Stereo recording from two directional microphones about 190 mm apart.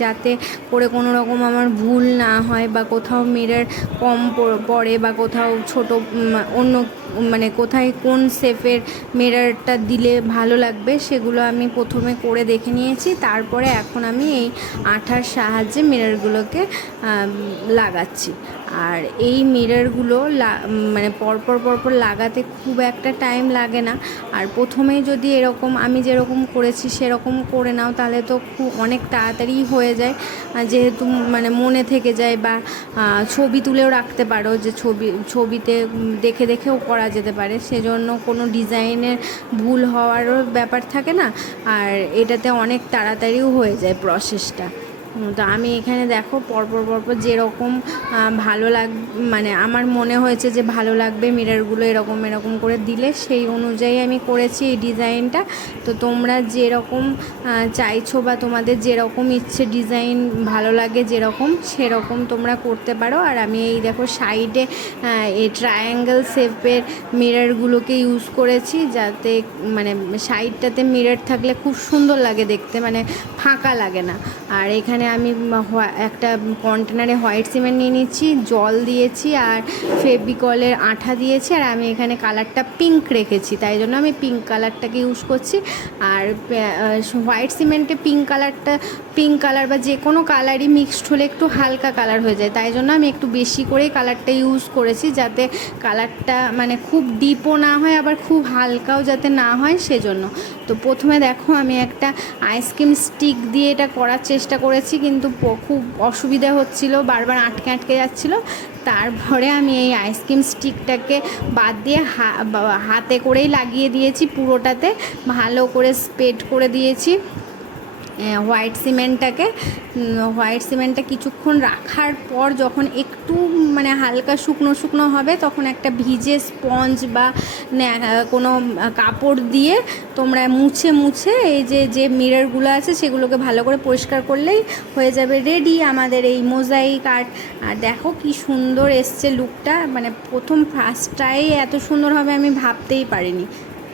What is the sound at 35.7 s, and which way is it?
A woman's voice, 50° right (ahead or behind).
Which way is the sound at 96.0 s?
45° right (ahead or behind).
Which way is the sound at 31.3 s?
45° right (ahead or behind).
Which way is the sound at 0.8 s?
45° right (ahead or behind).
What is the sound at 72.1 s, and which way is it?
A woman's voice, 45° right (ahead or behind).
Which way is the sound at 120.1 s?
40° right (ahead or behind).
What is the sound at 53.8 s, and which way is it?
A woman's voice, 45° right (ahead or behind).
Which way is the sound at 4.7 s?
50° right (ahead or behind).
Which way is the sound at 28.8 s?
50° right (ahead or behind).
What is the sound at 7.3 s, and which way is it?
Speech, 50° right (ahead or behind).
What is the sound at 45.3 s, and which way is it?
A woman's voice, 50° right (ahead or behind).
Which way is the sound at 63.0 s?
45° right (ahead or behind).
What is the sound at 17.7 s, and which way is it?
Speech, 50° right (ahead or behind).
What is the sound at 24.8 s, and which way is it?
A woman's voice, 50° right (ahead or behind).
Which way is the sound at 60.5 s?
45° right (ahead or behind).